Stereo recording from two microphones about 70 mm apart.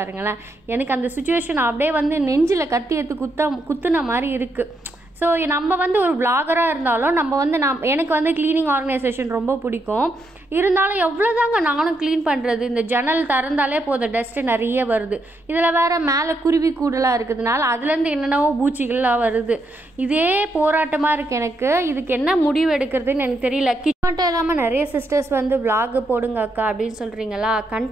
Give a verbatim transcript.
பாருங்களேன். எனக்கு அந்த சுச்சுவேஷன் அப்படியே வந்து நெஞ்சில் கத்தி எடுத்து குத்த குத்துன மாதிரி இருக்குது. ஸோ நம்ம வந்து ஒரு விளாகராக இருந்தாலும் நம்ம வந்து நம் எனக்கு வந்து க்ளீனிங் ஆர்கனைசேஷன் ரொம்ப பிடிக்கும். இருந்தாலும் எவ்வளோ தாங்க நானும் க்ளீன் பண்ணுறது. இந்த ஜன்னல் திறந்தாலே போதும் டஸ்ட்டு நிறைய வருது. இதில் வேறு மேலே குருவி கூடலாம் இருக்கிறதுனால அதுலேருந்து என்னென்னவோ பூச்சிகள்லாம் வருது. இதே போராட்டமாக இருக்குது எனக்கு. இதுக்கு என்ன முடிவு எடுக்கிறதுன்னு எனக்கு தெரியல. கிட் மட்டும் இல்லாமல் நிறைய சிஸ்டர்ஸ் வந்து விளாக் போடுங்க அக்கா அப்படின்னு சொல்கிறீங்களா. கண்டென்ட்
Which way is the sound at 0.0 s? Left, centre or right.
Right.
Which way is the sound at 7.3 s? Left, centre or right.
Right.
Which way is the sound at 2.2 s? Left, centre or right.
Right.